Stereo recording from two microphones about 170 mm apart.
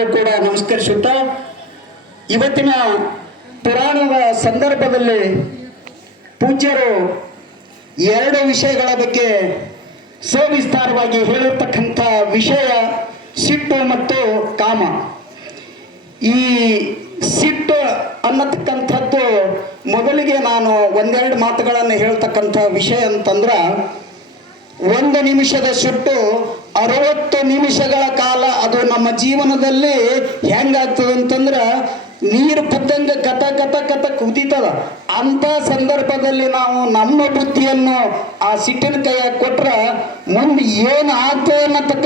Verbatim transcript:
ಕೂಡ ನಮಸ್ಕರಿಸುತ್ತಾ ಇವತ್ತಿನ ಪುರಾಣದ ಸಂದರ್ಭದಲ್ಲಿ ಪೂಜ್ಯರು ಎರಡು ವಿಷಯಗಳ ಬಗ್ಗೆ ಸವಿಸ್ತಾರವಾಗಿ ಹೇಳಿರ್ತಕ್ಕಂಥ ವಿಷಯ ಸಿಟ್ಟು ಮತ್ತು ಕಾಮ. ಈ ಸಿಟ್ಟು ಅನ್ನತಕ್ಕಂಥದ್ದು ಮೊದಲಿಗೆ ನಾನು ಒಂದೆರಡು ಮಾತುಗಳನ್ನು ಹೇಳ್ತಕ್ಕಂಥ ವಿಷಯ ಅಂತಂದ್ರೆ, ಒಂದು ನಿಮಿಷದ ಸಿಟ್ಟು ಅರವತ್ತು ನಿಮಿಷಗಳ ಕಾಲ ಅದು ನಮ್ಮ ಜೀವನದಲ್ಲಿ ಹೆಂಗಾಗ್ತದೆ ಅಂತಂದ್ರೆ ನೀರು ಕುದ್ದಂಗೆ ಕಥ ಕಥ ಕಥ ಕುದೀತದ. ಅಂಥ ಸಂದರ್ಭದಲ್ಲಿ ನಾವು ನಮ್ಮ ಬುದ್ಧಿಯನ್ನು ಆ ಸಿಟ್ಟಿನ ಕೈಯಾಗ ಕೊಟ್ರೆ ಮುಂದೆ ಏನು ಆಗ್ತದೆ ಅನ್ನತಕ್ಕ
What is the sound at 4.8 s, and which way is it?
A man's voice, 20° right (ahead or behind).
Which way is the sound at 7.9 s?
25° right (ahead or behind).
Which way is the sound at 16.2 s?
25° right (ahead or behind).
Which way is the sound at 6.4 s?
25° right (ahead or behind).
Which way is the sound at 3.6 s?
65° right (ahead or behind).